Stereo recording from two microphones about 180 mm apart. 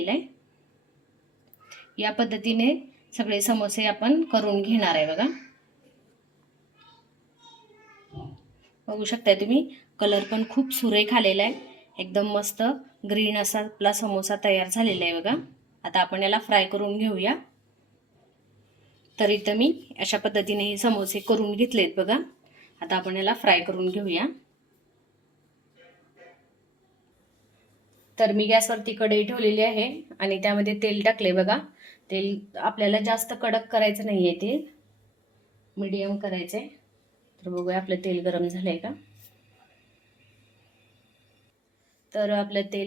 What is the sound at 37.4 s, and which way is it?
Speech, 20° right (ahead or behind).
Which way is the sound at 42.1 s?
10° right (ahead or behind).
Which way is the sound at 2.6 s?
45° right (ahead or behind).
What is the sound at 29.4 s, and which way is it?
A woman's voice, 15° right (ahead or behind).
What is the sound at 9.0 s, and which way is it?
A woman's voice, 45° right (ahead or behind).